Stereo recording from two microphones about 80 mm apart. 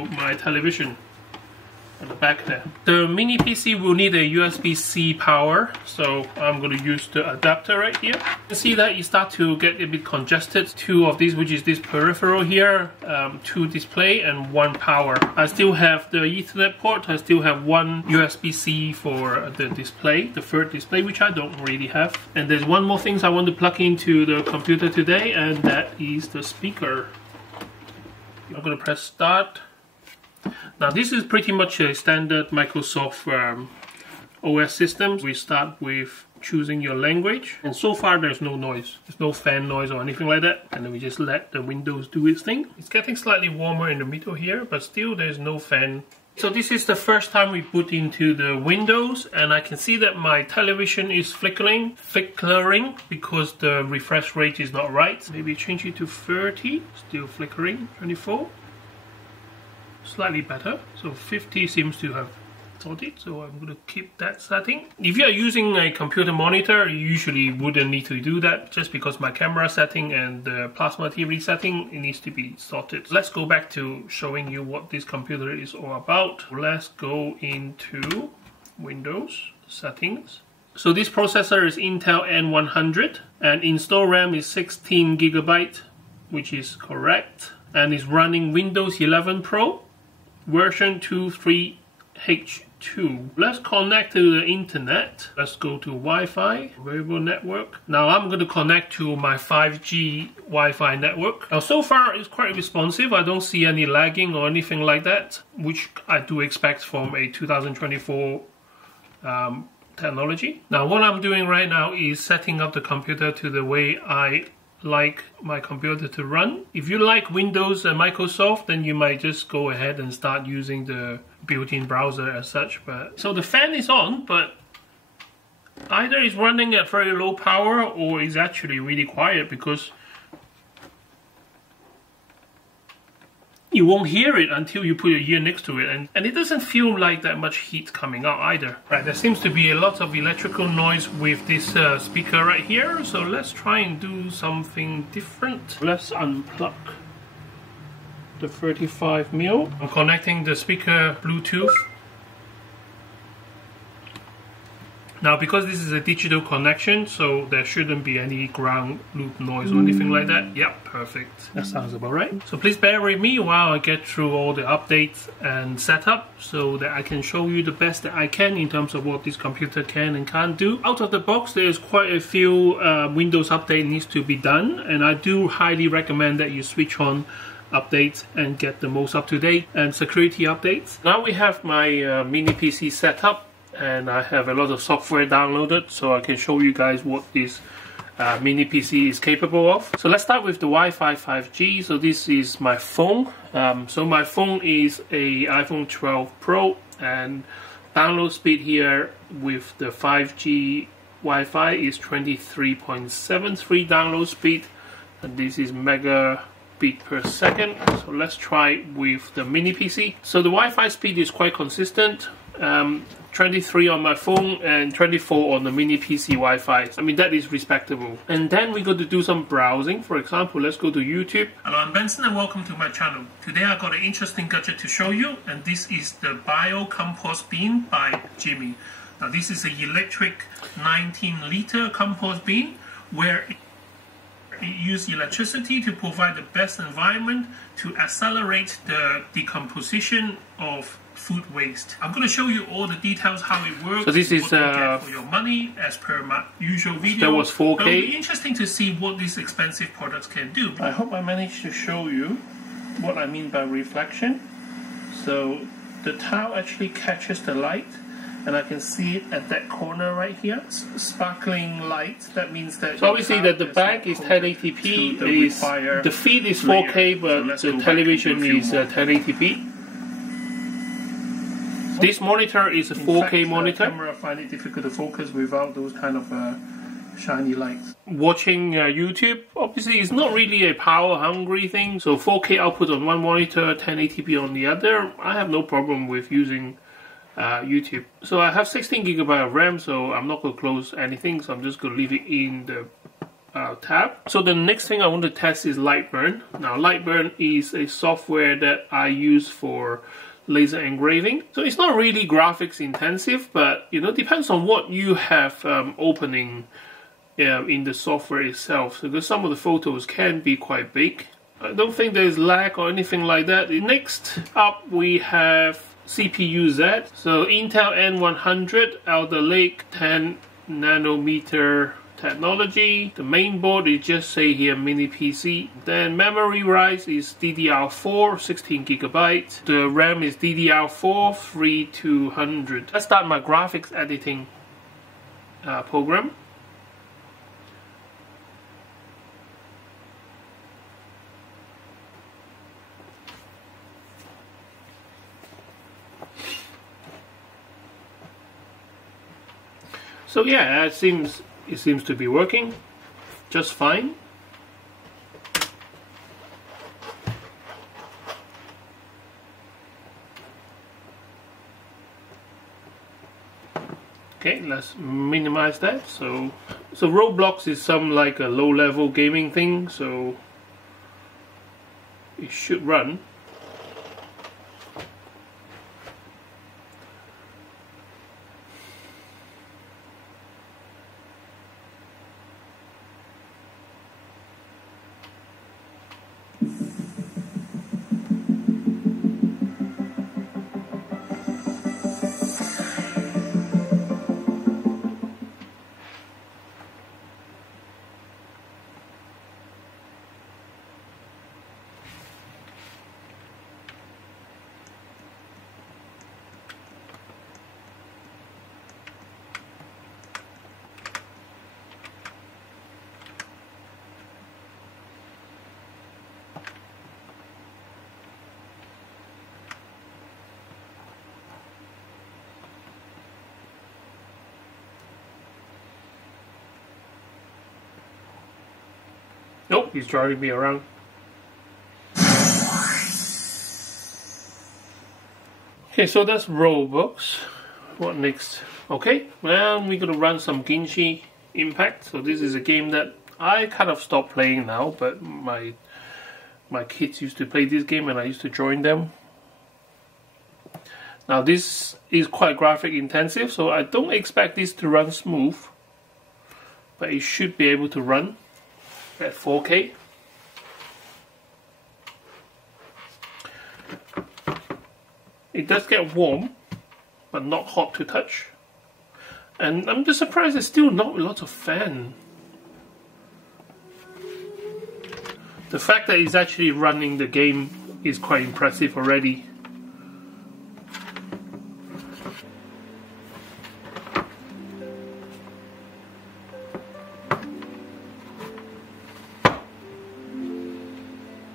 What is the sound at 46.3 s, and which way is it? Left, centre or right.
Speech, right.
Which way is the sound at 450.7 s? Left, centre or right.
Left.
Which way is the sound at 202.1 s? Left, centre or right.
Right.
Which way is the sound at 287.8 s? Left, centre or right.
Right.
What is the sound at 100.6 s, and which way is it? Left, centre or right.
Speech, centre.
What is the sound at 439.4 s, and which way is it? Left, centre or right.
Speech, right.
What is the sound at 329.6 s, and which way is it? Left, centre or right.
Speech, right.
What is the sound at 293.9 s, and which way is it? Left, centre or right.
Speech, right.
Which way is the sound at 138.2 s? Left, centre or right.
Centre.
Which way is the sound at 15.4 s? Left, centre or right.
Centre.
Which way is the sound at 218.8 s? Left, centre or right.
Right.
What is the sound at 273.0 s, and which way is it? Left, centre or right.
Speech, left.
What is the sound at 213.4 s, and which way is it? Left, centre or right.
Speech, right.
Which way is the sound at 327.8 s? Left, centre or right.
Right.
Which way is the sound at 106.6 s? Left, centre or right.
Centre.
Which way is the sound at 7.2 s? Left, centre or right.
Centre.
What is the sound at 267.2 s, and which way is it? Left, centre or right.
A man's voice, left.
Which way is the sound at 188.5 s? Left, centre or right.
Right.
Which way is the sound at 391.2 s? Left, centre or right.
Left.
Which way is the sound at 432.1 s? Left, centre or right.
Left.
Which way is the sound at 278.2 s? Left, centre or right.
Right.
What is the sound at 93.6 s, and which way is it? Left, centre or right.
Speech, left.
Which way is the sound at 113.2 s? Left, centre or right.
Centre.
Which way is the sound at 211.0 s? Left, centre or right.
Right.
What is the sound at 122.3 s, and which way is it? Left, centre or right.
Speech, centre.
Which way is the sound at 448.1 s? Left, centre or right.
Centre.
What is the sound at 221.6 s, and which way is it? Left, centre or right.
Speech, left.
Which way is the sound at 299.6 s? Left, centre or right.
Right.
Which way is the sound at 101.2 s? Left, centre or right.
Left.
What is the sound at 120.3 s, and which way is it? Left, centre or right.
Speech, centre.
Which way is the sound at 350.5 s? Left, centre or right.
Centre.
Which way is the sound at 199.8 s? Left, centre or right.
Right.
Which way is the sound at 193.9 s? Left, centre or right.
Right.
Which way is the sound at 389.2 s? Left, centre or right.
Left.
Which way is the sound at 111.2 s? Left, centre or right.
Centre.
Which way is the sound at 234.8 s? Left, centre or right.
Left.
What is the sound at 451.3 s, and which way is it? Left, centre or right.
Speech, right.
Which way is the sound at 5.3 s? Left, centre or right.
Centre.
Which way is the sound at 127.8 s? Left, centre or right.
Centre.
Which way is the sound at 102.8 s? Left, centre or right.
Left.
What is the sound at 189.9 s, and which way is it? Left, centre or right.
Speech, right.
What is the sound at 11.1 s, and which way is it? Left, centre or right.
Speech, centre.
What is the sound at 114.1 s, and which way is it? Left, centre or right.
Speech, left.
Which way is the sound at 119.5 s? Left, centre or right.
Centre.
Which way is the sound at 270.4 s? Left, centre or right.
Left.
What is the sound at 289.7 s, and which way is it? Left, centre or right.
Speech, right.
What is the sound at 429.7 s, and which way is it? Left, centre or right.
Speech, right.